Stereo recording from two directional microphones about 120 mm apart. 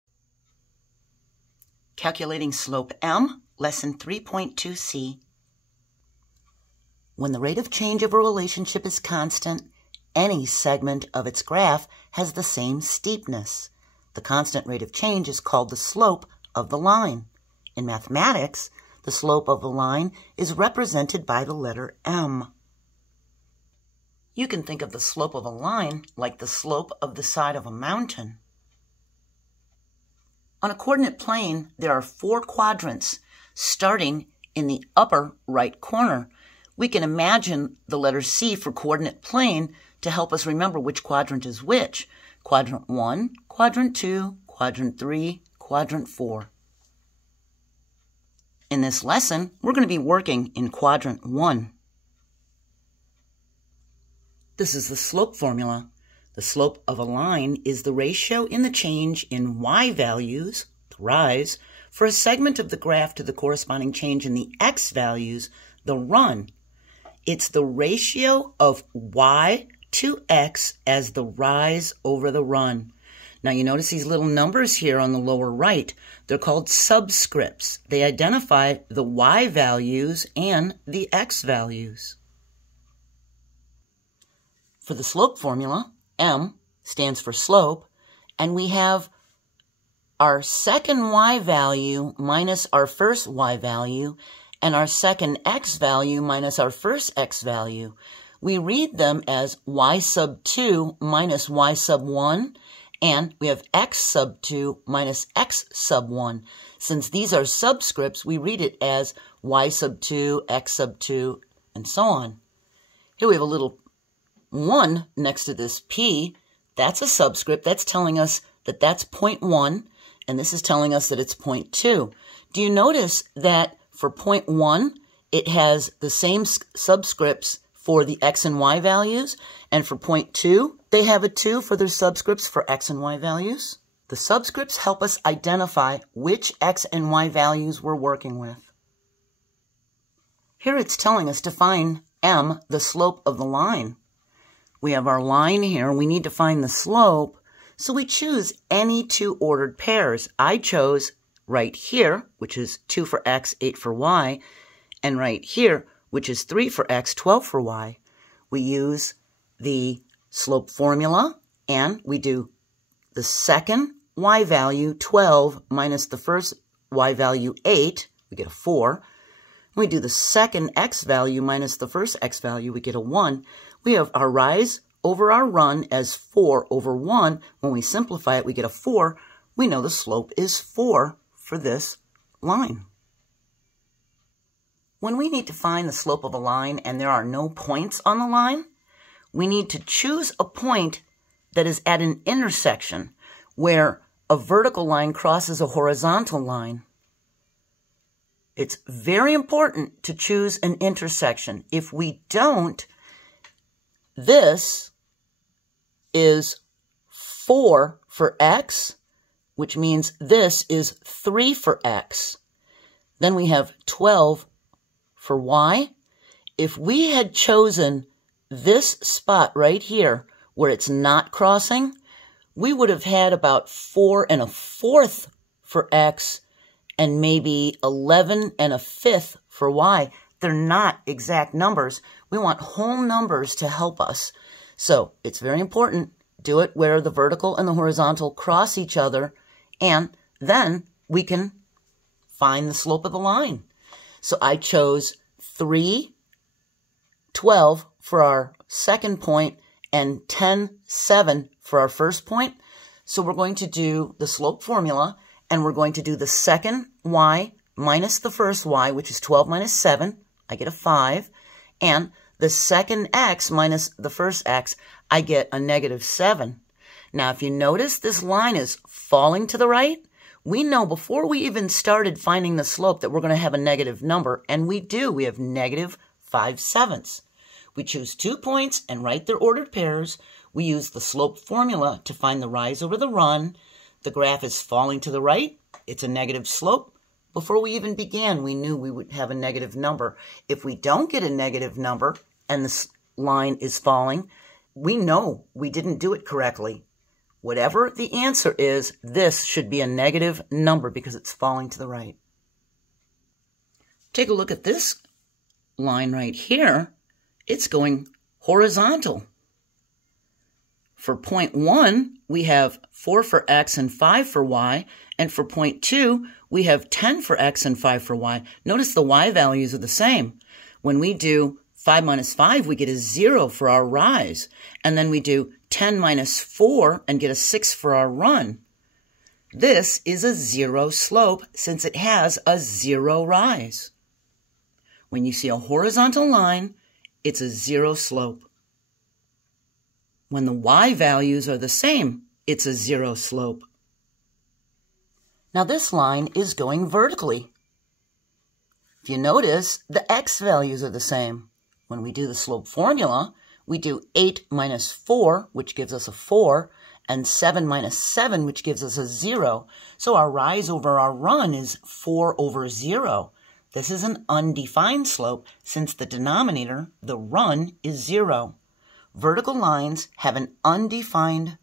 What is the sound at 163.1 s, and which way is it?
Speech, 30° right (ahead or behind).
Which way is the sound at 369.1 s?
35° right (ahead or behind).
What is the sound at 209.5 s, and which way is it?
Speech, 45° right (ahead or behind).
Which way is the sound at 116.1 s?
55° right (ahead or behind).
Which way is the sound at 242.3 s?
40° right (ahead or behind).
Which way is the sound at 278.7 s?
55° right (ahead or behind).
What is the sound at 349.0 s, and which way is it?
Speech, 35° right (ahead or behind).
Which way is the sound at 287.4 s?
40° right (ahead or behind).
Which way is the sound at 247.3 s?
35° right (ahead or behind).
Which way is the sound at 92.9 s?
40° right (ahead or behind).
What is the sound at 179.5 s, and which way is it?
Speech, 35° right (ahead or behind).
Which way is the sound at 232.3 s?
35° right (ahead or behind).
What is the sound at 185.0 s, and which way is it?
Speech, 20° right (ahead or behind).